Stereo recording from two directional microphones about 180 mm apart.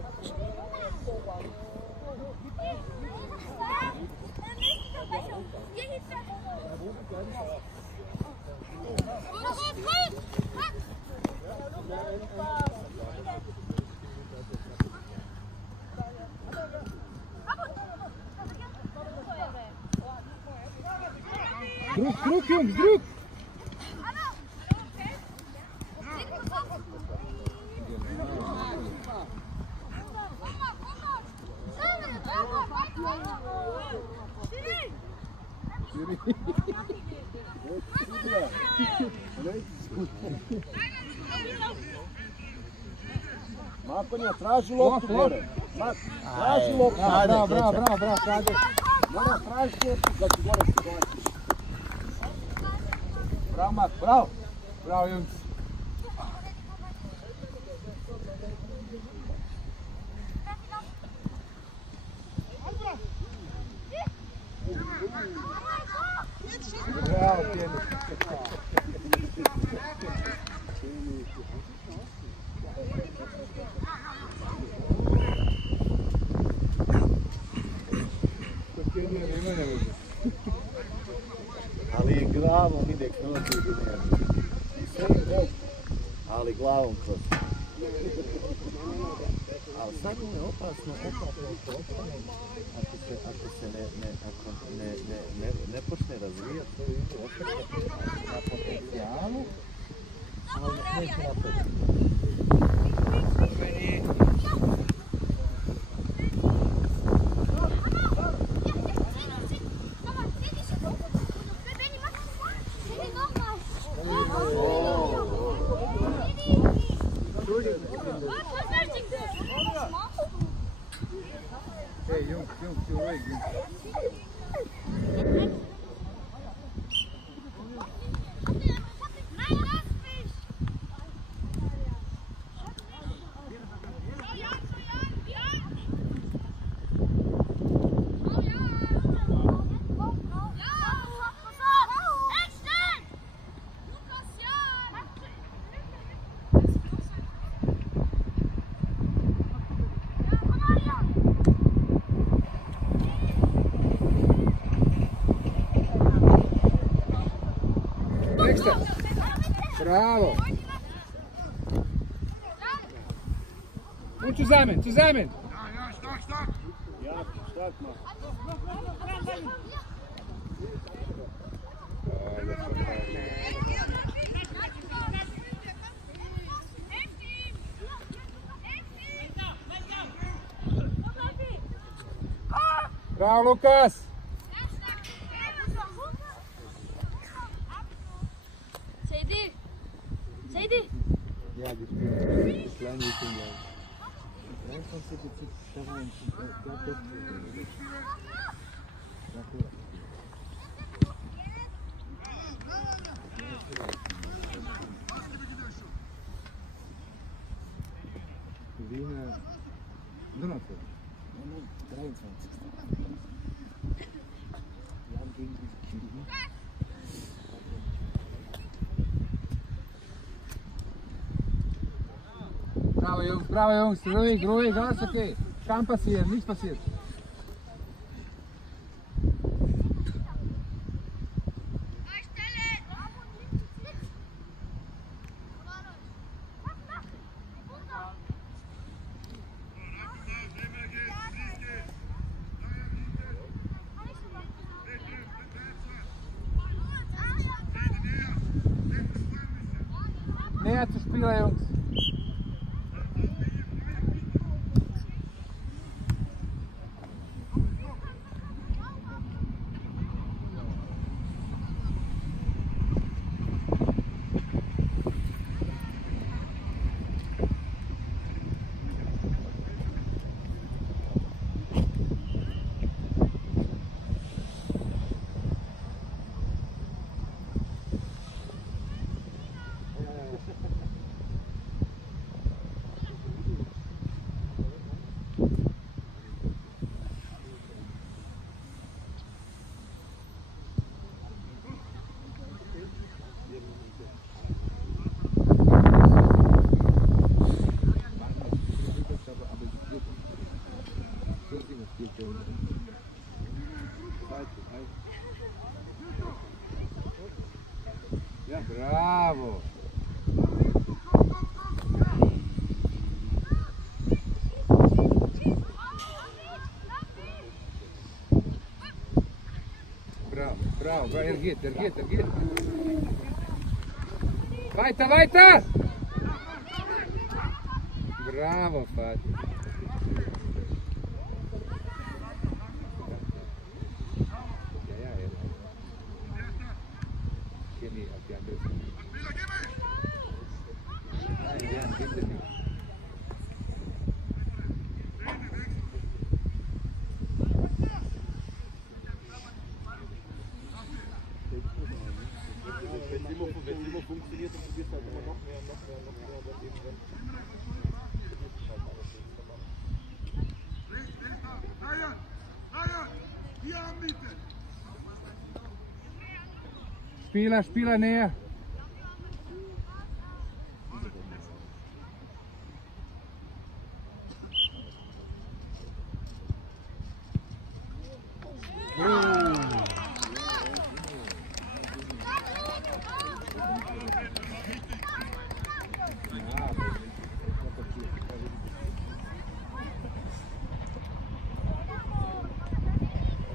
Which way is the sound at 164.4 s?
45° right (ahead or behind).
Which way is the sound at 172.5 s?
55° left (ahead or behind).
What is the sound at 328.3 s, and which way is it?
Speech, 60° right (ahead or behind).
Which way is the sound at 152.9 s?
50° left (ahead or behind).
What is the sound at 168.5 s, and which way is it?
Speech, 30° left (ahead or behind).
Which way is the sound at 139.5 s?
10° left (ahead or behind).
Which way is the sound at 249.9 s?
25° left (ahead or behind).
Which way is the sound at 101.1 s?
50° left (ahead or behind).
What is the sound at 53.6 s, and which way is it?
Speech, 5° right (ahead or behind).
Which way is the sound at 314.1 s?
10° left (ahead or behind).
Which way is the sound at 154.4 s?
50° left (ahead or behind).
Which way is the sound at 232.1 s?
50° left (ahead or behind).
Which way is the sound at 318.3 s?
45° left (ahead or behind).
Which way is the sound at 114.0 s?
25° left (ahead or behind).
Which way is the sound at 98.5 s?
50° left (ahead or behind).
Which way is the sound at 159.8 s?
65° right (ahead or behind).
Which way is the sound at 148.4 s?
55° left (ahead or behind).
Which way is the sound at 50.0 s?
30° right (ahead or behind).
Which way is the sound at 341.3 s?
55° left (ahead or behind).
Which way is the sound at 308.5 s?
55° right (ahead or behind).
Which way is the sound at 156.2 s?
35° left (ahead or behind).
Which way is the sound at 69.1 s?
55° right (ahead or behind).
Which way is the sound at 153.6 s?
40° left (ahead or behind).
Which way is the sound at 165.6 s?
10° right (ahead or behind).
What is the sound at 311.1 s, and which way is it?
Honk, 35° left (ahead or behind).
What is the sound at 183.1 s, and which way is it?
Speech, 40° right (ahead or behind).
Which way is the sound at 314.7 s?
30° left (ahead or behind).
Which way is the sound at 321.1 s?
65° right (ahead or behind).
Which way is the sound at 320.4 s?
60° right (ahead or behind).